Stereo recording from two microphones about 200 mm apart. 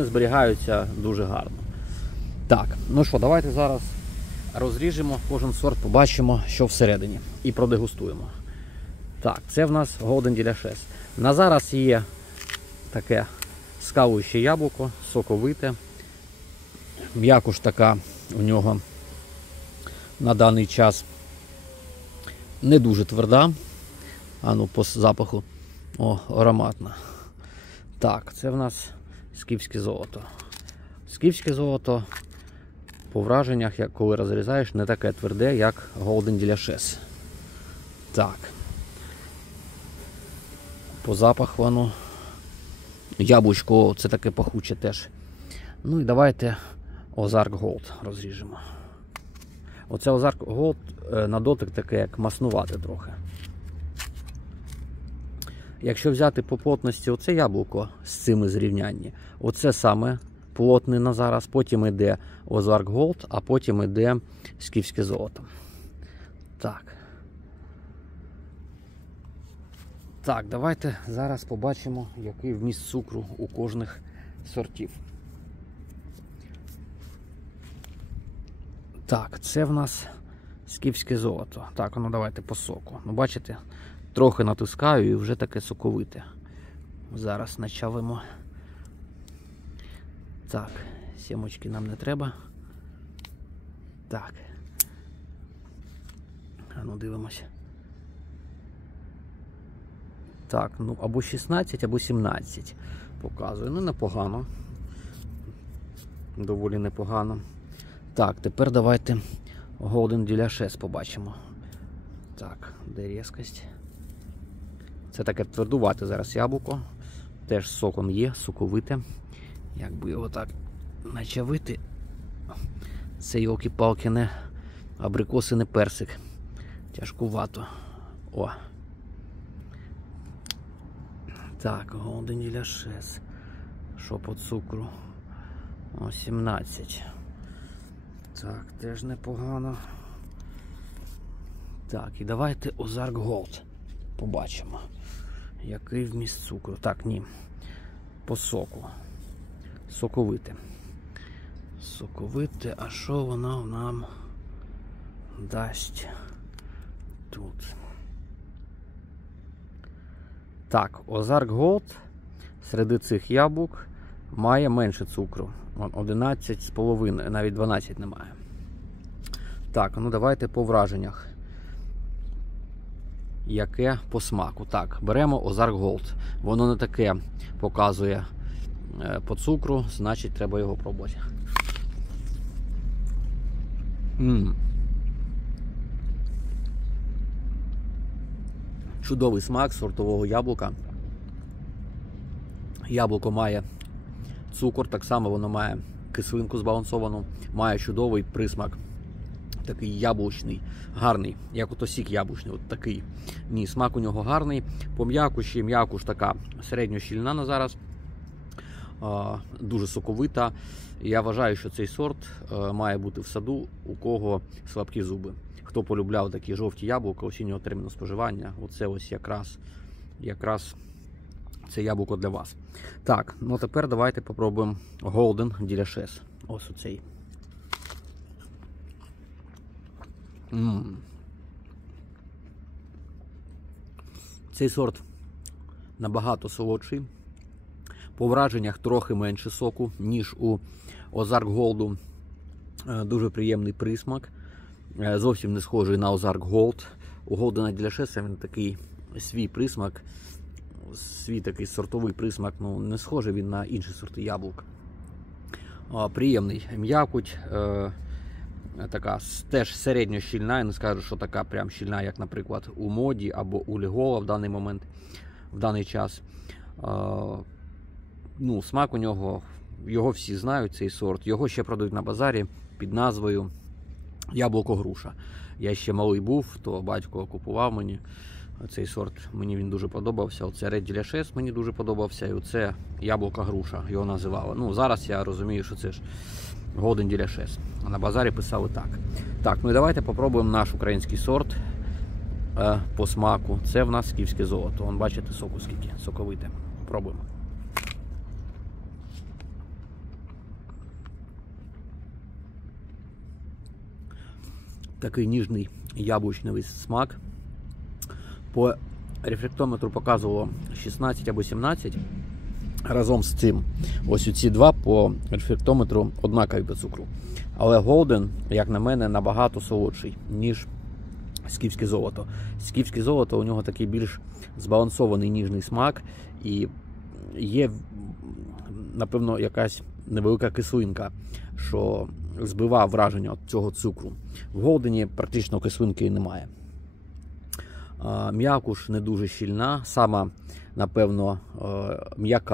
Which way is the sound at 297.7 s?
10° left (ahead or behind).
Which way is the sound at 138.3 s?
10° left (ahead or behind).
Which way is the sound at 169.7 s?
10° left (ahead or behind).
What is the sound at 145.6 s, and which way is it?
Speech, 5° left (ahead or behind).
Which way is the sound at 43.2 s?
45° left (ahead or behind).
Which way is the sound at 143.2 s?
30° left (ahead or behind).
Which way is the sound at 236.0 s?
10° left (ahead or behind).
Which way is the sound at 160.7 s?
10° left (ahead or behind).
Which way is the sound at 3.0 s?
5° right (ahead or behind).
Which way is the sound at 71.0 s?
15° right (ahead or behind).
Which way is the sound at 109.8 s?
5° left (ahead or behind).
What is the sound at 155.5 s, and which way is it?
Speech, 15° left (ahead or behind).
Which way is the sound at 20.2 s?
30° left (ahead or behind).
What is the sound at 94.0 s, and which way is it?
Speech, 10° left (ahead or behind).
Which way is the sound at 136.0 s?
10° left (ahead or behind).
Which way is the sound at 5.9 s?
35° left (ahead or behind).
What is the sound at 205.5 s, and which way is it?
Speech, 5° left (ahead or behind).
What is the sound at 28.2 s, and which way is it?
Speech, 15° left (ahead or behind).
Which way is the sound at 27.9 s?
25° left (ahead or behind).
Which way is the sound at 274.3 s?
5° left (ahead or behind).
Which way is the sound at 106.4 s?
5° left (ahead or behind).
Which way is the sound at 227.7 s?
15° left (ahead or behind).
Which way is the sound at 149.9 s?
10° left (ahead or behind).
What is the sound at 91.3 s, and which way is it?
Speech, 5° left (ahead or behind).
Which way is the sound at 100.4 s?
10° left (ahead or behind).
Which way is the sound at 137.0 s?
10° left (ahead or behind).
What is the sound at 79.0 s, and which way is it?
Speech, 25° left (ahead or behind).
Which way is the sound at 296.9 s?
10° left (ahead or behind).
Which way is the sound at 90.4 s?
5° left (ahead or behind).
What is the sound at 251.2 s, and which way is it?
Speech, 10° left (ahead or behind).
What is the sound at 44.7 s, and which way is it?
Speech, 20° left (ahead or behind).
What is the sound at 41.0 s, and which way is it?
Speech, 30° left (ahead or behind).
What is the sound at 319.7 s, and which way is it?
Speech, 10° left (ahead or behind).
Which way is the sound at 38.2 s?
30° left (ahead or behind).